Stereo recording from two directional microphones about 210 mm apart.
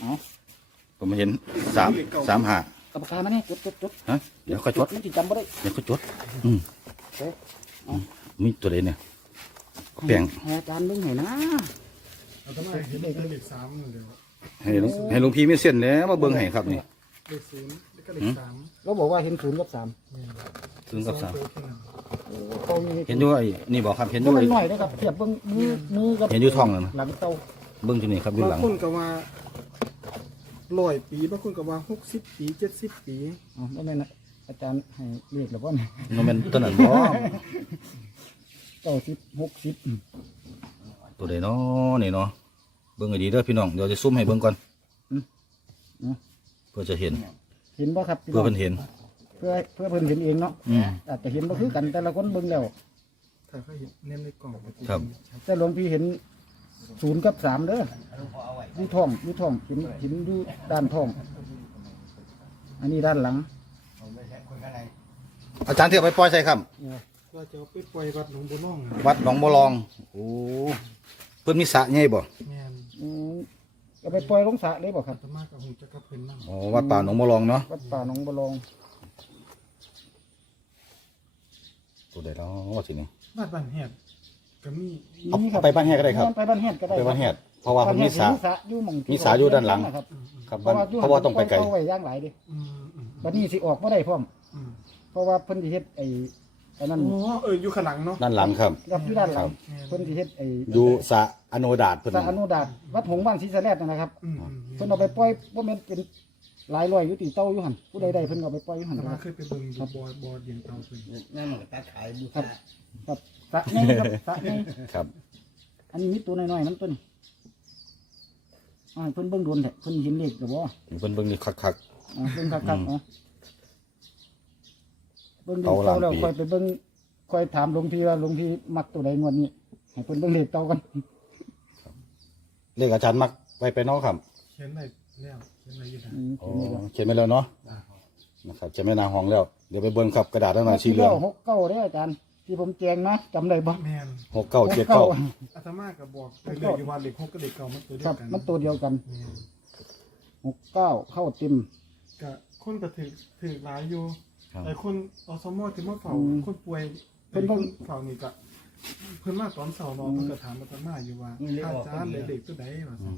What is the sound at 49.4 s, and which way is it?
Speech, 20° left (ahead or behind).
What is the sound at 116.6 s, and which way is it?
Speech, 20° right (ahead or behind).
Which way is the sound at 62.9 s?
20° left (ahead or behind).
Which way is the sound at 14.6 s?
5° left (ahead or behind).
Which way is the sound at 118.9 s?
25° right (ahead or behind).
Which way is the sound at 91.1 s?
20° left (ahead or behind).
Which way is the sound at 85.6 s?
20° left (ahead or behind).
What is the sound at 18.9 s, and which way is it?
Speech, 25° left (ahead or behind).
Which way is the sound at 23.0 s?
Centre (ahead or behind).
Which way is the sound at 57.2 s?
25° left (ahead or behind).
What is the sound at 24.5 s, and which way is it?
Speech, 20° left (ahead or behind).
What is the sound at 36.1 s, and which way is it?
Speech, 5° left (ahead or behind).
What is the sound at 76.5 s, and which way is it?
A man's voice, centre (ahead or behind).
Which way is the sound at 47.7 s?
20° left (ahead or behind).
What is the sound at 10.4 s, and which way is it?
Speech, 20° left (ahead or behind).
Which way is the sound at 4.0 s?
5° right (ahead or behind).